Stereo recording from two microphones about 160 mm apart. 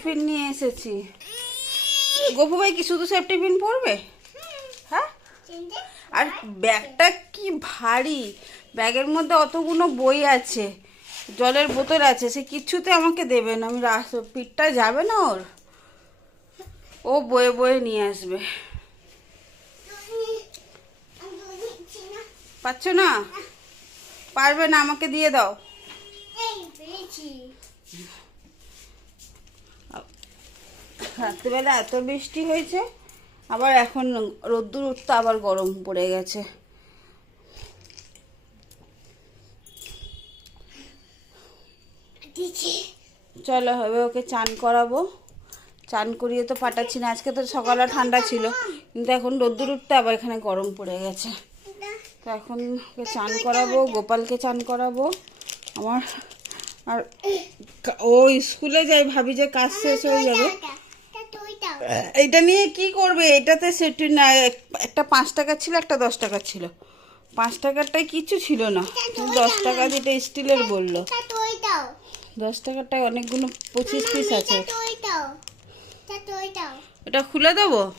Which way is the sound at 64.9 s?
30° right (ahead or behind).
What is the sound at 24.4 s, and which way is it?
A woman's voice, 20° right (ahead or behind).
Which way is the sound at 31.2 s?
35° right (ahead or behind).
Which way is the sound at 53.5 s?
35° right (ahead or behind).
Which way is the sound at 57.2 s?
30° right (ahead or behind).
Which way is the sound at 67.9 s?
40° right (ahead or behind).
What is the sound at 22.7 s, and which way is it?
Speech, 15° right (ahead or behind).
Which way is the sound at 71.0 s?
25° right (ahead or behind).